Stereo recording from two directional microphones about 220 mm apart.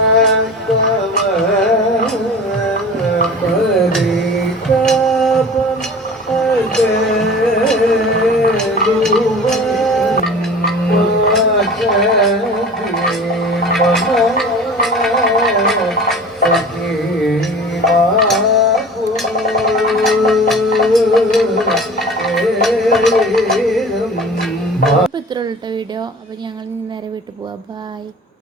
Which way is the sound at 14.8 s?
Centre (ahead or behind).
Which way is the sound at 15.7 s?
Centre (ahead or behind).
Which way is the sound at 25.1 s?
20° right (ahead or behind).